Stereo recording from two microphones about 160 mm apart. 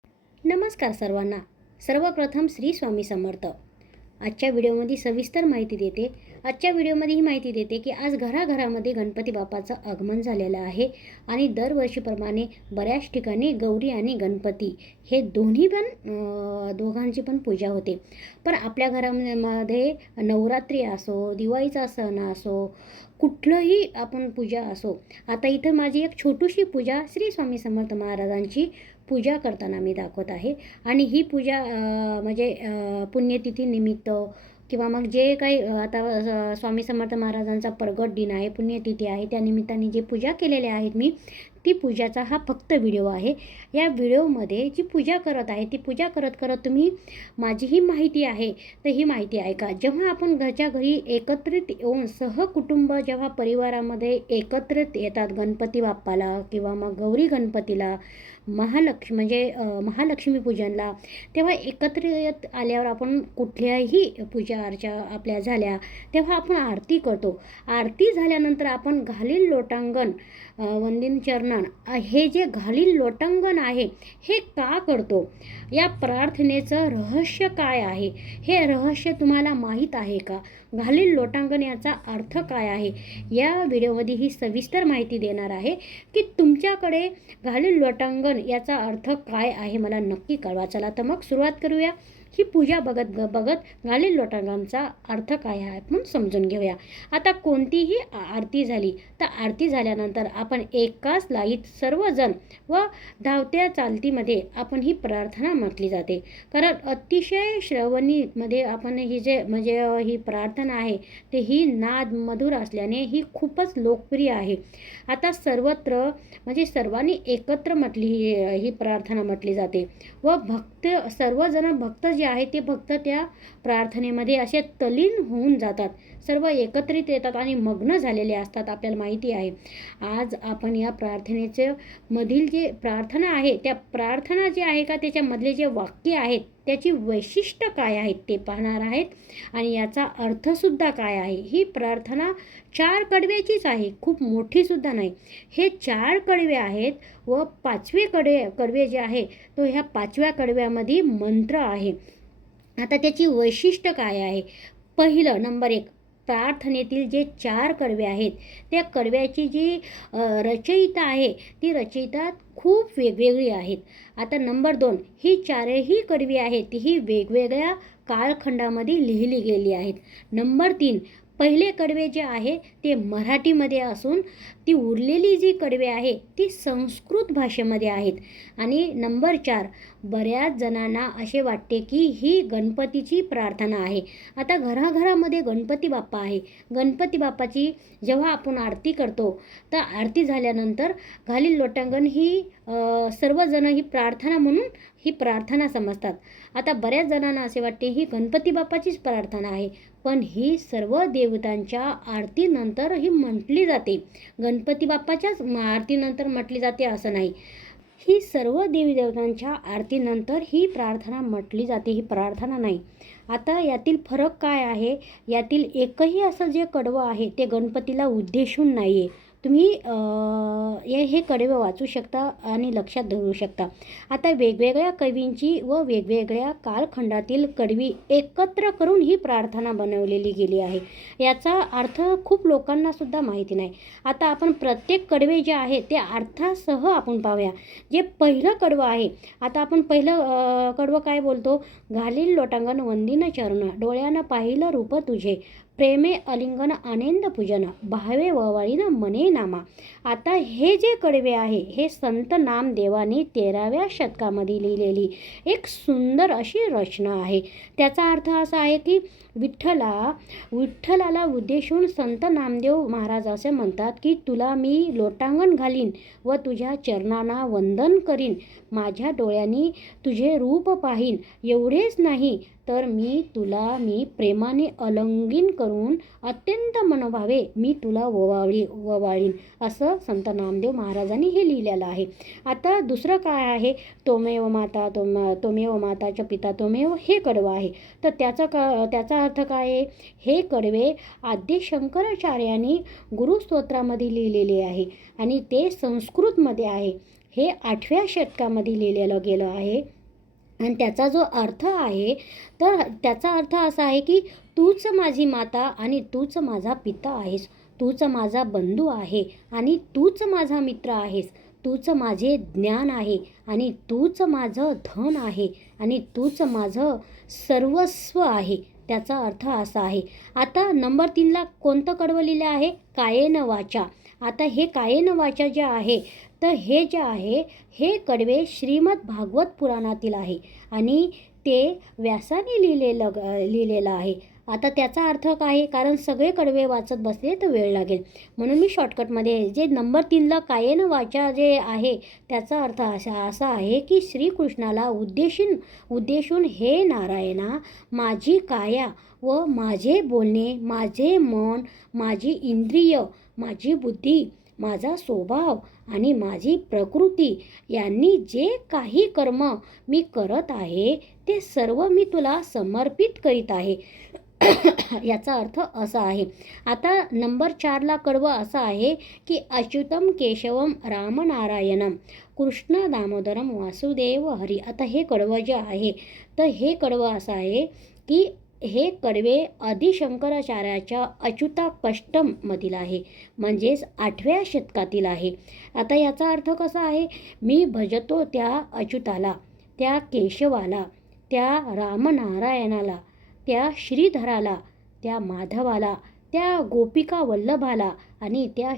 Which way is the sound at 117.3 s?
55° right (ahead or behind).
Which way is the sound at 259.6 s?
50° right (ahead or behind).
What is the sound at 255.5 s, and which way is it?
A woman's voice, 40° right (ahead or behind).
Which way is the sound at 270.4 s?
35° right (ahead or behind).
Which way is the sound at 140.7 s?
55° right (ahead or behind).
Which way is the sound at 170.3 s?
50° right (ahead or behind).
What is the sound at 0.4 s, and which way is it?
A woman's voice, 60° right (ahead or behind).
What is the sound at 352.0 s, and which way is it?
A woman's voice, 55° right (ahead or behind).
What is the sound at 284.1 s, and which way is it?
A woman's voice, 40° right (ahead or behind).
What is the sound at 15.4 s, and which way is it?
Speech, 60° right (ahead or behind).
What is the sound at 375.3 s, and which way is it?
A woman's voice, 55° right (ahead or behind).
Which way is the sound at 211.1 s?
45° right (ahead or behind).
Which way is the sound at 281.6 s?
50° right (ahead or behind).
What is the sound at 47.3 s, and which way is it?
A woman's voice, 60° right (ahead or behind).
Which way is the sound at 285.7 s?
40° right (ahead or behind).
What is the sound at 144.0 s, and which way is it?
Speech, 35° right (ahead or behind).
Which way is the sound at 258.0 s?
50° right (ahead or behind).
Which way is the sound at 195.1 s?
65° right (ahead or behind).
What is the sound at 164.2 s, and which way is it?
A woman's voice, 55° right (ahead or behind).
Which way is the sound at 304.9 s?
50° right (ahead or behind).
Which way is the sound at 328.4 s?
50° right (ahead or behind).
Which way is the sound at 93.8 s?
55° right (ahead or behind).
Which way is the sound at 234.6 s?
50° right (ahead or behind).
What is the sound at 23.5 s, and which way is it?
A woman's voice, 60° right (ahead or behind).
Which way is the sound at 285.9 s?
50° right (ahead or behind).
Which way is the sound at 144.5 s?
55° right (ahead or behind).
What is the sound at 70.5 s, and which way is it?
A woman's voice, 55° right (ahead or behind).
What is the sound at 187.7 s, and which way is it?
A woman's voice, 55° right (ahead or behind).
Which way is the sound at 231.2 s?
50° right (ahead or behind).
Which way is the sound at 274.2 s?
50° right (ahead or behind).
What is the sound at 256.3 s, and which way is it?
A woman's voice, 50° right (ahead or behind).